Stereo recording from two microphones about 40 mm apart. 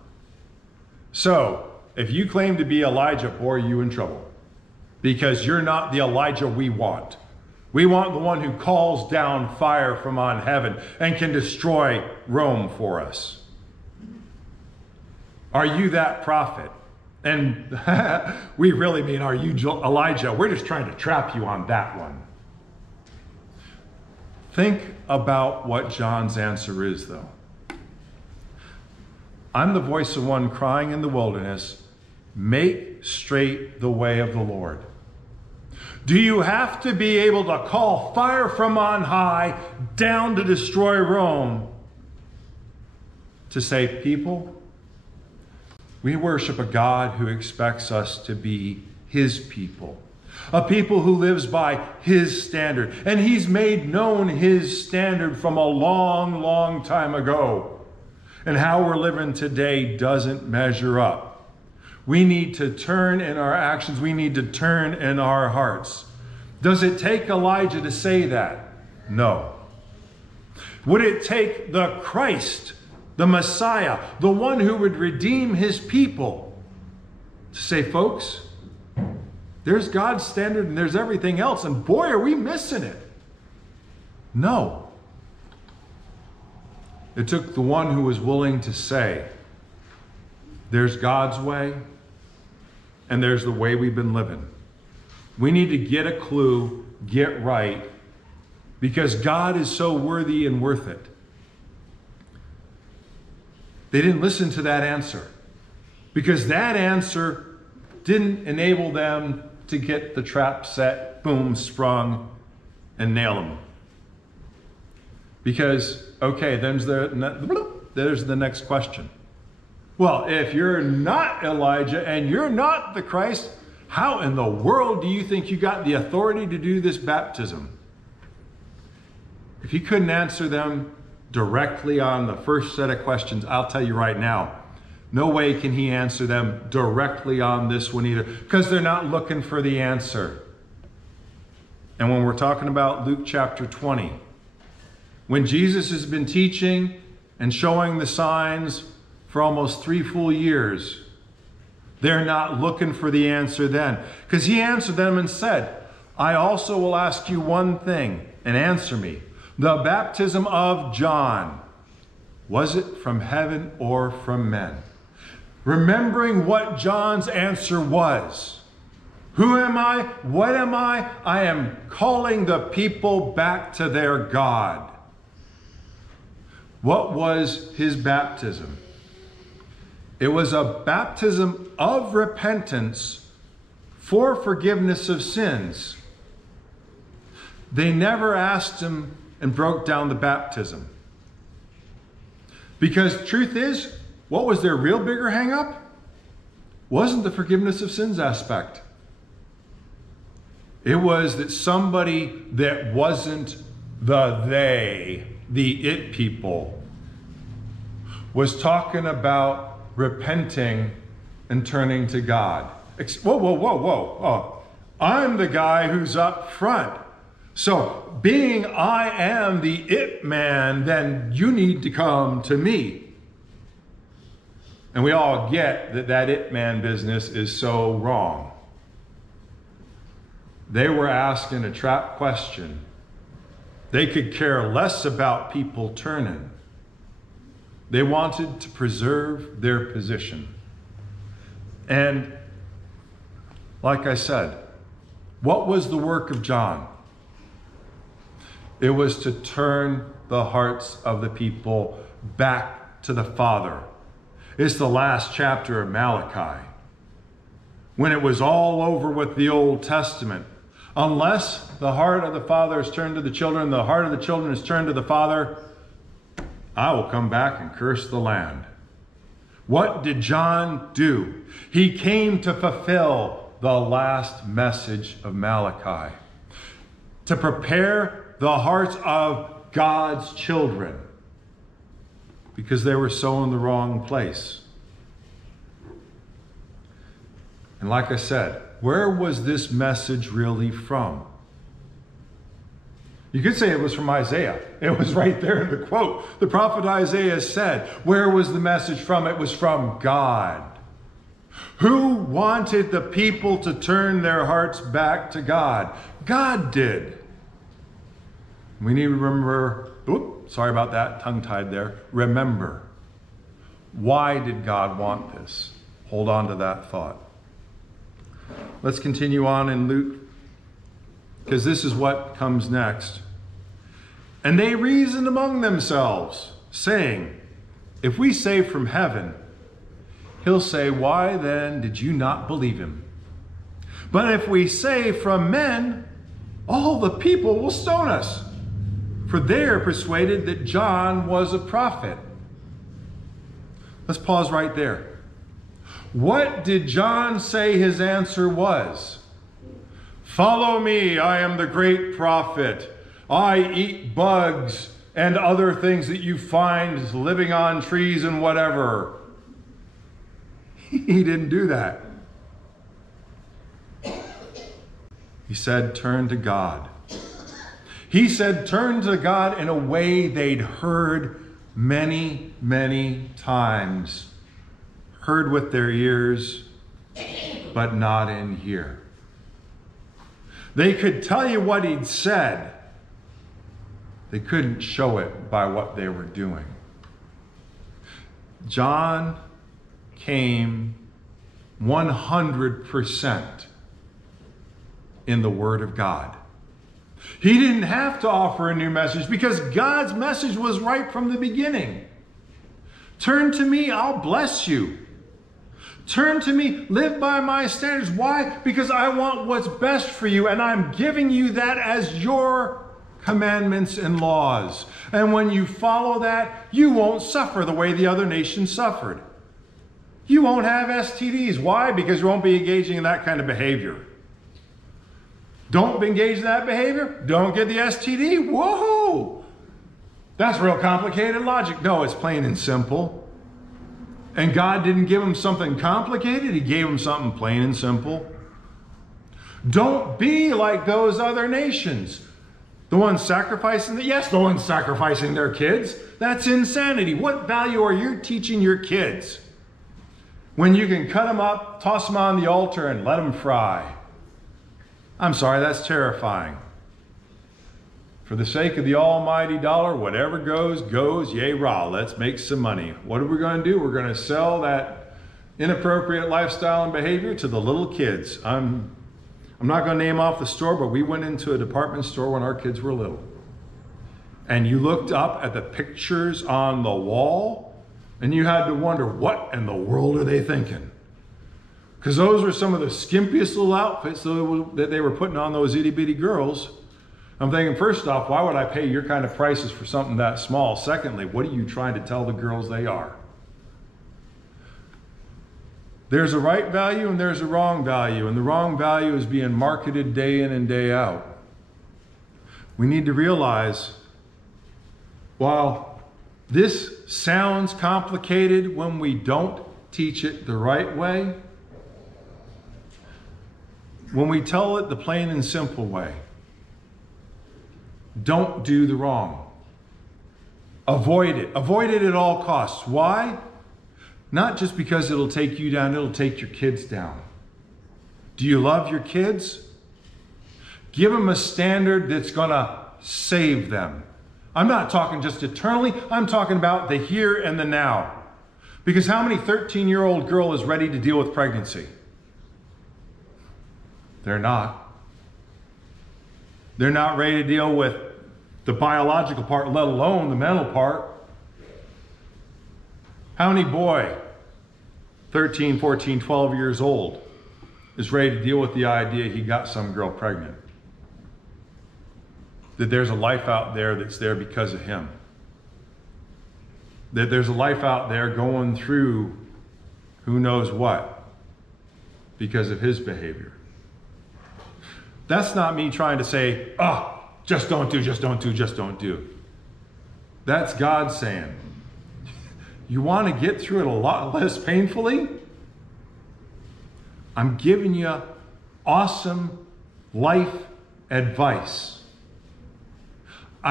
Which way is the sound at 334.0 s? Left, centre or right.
Right.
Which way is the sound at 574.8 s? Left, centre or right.
Right.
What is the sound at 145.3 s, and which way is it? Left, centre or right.
A man's voice, right.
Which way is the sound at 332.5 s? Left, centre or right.
Right.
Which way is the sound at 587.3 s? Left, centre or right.
Right.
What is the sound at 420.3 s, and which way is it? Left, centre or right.
A man's voice, right.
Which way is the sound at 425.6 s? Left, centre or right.
Right.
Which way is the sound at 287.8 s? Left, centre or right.
Right.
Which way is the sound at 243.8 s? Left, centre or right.
Right.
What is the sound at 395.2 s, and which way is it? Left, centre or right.
A man's voice, right.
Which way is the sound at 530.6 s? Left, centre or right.
Right.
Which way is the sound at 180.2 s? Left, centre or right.
Right.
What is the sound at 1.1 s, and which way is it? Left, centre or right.
A man's voice, right.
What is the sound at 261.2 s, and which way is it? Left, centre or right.
A man's voice, right.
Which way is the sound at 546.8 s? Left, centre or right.
Right.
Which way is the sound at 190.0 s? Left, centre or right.
Right.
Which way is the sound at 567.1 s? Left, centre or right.
Right.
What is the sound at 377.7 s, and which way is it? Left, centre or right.
A man's voice, right.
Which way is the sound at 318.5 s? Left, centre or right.
Right.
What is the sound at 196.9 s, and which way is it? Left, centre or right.
A man's voice, right.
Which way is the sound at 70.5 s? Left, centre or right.
Right.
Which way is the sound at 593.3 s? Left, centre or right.
Right.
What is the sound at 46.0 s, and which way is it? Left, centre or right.
A man's voice, right.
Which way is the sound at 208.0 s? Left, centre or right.
Right.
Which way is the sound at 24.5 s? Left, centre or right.
Right.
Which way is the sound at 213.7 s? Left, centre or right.
Right.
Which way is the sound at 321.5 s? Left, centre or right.
Right.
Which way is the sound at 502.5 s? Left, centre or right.
Right.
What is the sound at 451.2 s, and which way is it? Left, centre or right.
A man's voice, right.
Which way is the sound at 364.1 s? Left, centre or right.
Centre.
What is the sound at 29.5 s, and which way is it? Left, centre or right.
A man's voice, right.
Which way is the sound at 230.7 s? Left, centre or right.
Right.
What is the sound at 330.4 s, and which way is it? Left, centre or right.
A man's voice, right.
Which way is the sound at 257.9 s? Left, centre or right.
Right.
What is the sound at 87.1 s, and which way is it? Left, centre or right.
A man's voice, right.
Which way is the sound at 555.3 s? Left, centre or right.
Right.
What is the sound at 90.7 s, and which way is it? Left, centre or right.
A man's voice, right.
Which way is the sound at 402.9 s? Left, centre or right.
Right.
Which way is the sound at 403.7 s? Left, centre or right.
Right.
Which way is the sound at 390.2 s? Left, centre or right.
Right.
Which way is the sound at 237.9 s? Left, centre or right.
Right.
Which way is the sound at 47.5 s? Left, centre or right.
Right.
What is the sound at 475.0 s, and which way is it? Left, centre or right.
A man's voice, right.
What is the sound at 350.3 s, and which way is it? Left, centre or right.
A man's voice, right.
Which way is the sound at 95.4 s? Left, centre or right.
Right.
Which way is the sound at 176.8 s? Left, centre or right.
Right.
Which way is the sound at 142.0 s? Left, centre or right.
Right.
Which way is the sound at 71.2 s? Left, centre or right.
Right.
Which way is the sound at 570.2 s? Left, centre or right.
Right.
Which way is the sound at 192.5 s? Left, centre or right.
Right.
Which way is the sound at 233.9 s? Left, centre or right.
Right.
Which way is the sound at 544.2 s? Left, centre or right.
Right.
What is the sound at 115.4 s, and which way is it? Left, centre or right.
A man's voice, right.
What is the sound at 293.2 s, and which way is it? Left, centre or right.
A man's voice, right.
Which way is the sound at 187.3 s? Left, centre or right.
Right.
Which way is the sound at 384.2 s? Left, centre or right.
Right.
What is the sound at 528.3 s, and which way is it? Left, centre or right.
A man's voice, right.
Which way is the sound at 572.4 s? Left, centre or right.
Right.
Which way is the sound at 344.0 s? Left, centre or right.
Right.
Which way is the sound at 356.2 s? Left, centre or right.
Right.